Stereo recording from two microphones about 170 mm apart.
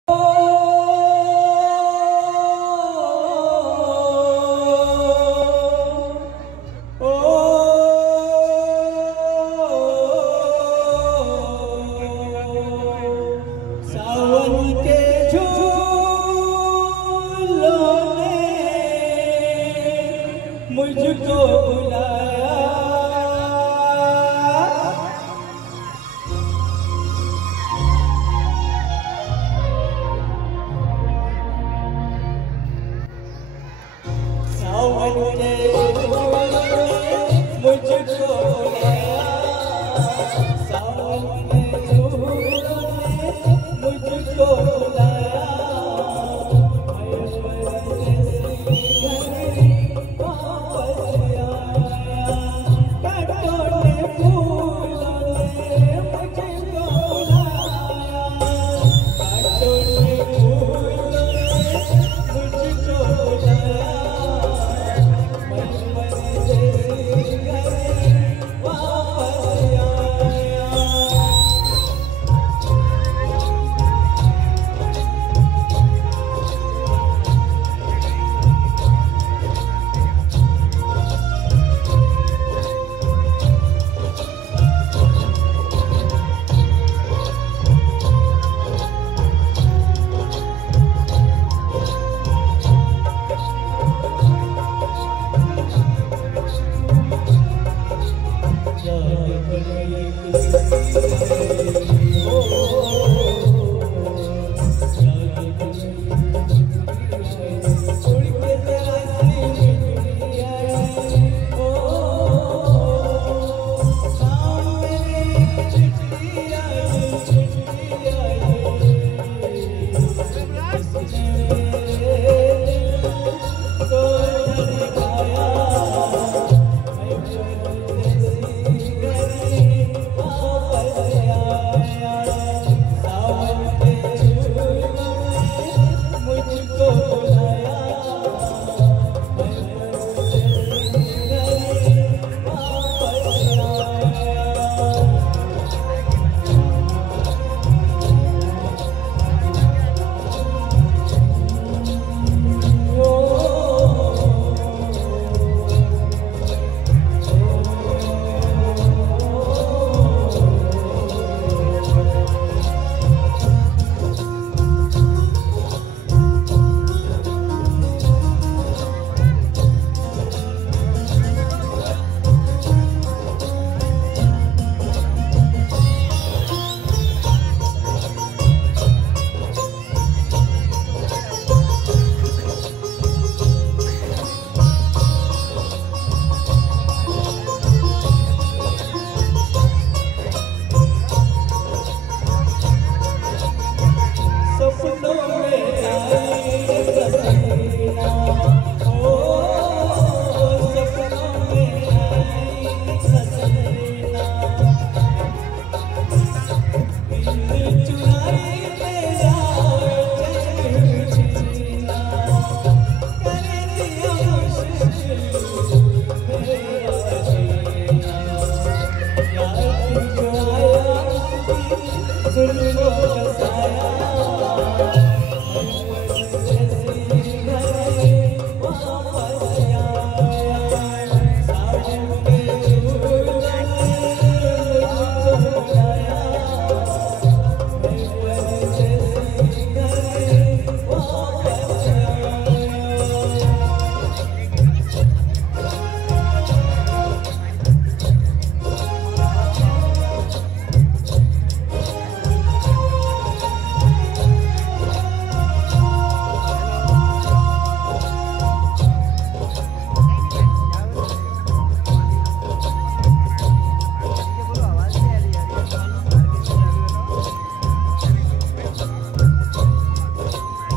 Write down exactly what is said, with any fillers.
मुझको बुलाया सावन के मुझको बुलाया सावन के मुझको बुलाया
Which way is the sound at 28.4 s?
40° right (ahead or behind).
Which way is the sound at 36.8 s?
40° right (ahead or behind).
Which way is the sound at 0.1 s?
45° right (ahead or behind).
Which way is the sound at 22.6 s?
45° right (ahead or behind).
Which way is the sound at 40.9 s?
20° right (ahead or behind).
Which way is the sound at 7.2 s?
45° right (ahead or behind).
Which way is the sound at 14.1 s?
45° right (ahead or behind).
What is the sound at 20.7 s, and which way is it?
Music, 45° right (ahead or behind).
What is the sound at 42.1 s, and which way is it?
Music, 25° right (ahead or behind).